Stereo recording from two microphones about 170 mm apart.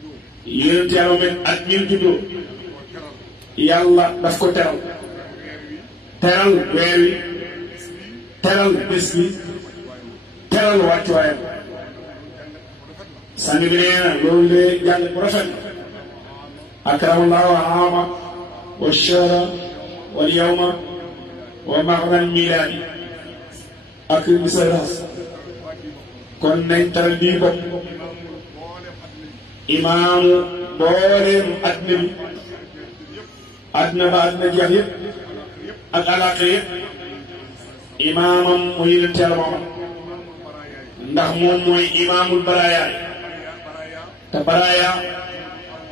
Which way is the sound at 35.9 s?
15° left (ahead or behind).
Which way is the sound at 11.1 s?
15° left (ahead or behind).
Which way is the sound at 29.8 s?
15° left (ahead or behind).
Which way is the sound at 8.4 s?
15° left (ahead or behind).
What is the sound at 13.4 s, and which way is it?
A man's voice, 15° left (ahead or behind).